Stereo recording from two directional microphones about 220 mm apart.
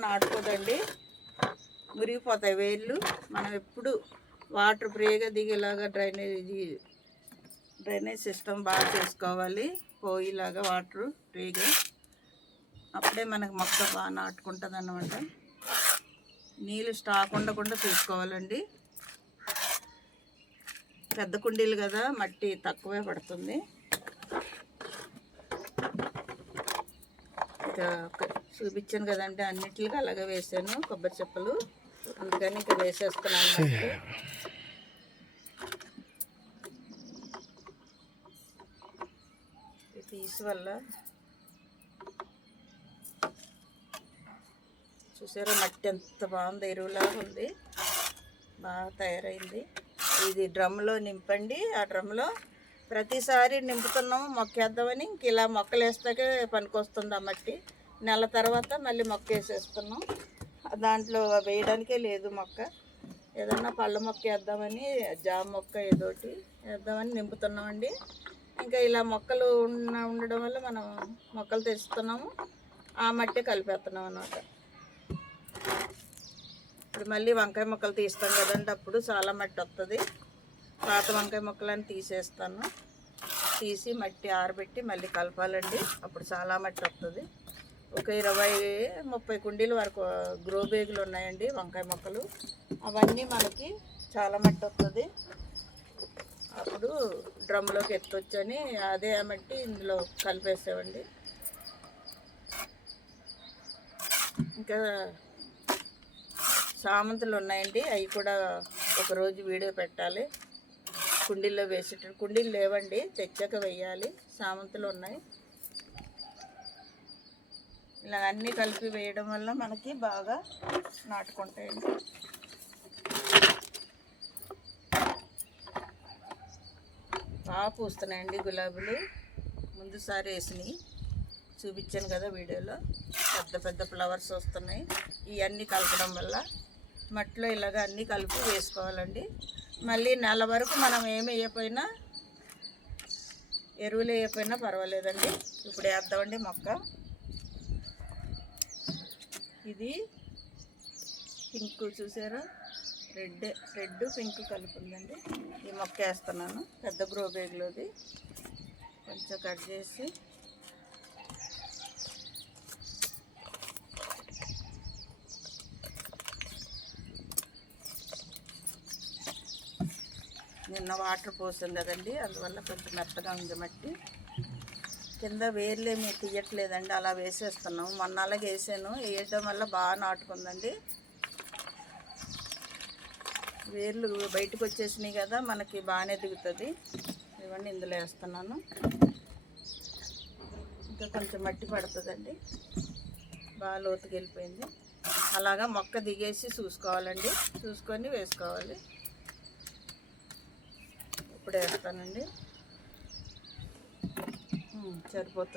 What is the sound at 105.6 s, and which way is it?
Arrow, 15° right (ahead or behind).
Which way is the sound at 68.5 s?
10° right (ahead or behind).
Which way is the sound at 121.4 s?
5° left (ahead or behind).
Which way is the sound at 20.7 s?
15° right (ahead or behind).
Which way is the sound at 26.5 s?
10° right (ahead or behind).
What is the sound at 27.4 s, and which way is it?
Speech, 10° right (ahead or behind).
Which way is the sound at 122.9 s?
10° right (ahead or behind).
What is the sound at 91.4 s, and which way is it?
Speech, 5° right (ahead or behind).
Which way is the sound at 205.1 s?
5° right (ahead or behind).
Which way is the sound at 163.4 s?
10° right (ahead or behind).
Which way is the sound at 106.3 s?
10° right (ahead or behind).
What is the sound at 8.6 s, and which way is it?
Speech, 5° right (ahead or behind).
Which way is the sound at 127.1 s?
5° right (ahead or behind).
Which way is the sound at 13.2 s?
Centre (ahead or behind).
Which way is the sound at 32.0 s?
10° right (ahead or behind).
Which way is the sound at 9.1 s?
5° left (ahead or behind).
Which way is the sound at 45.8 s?
Centre (ahead or behind).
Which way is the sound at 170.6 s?
5° right (ahead or behind).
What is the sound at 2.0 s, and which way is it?
Speech, 10° left (ahead or behind).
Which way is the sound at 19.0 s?
5° right (ahead or behind).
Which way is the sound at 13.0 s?
10° right (ahead or behind).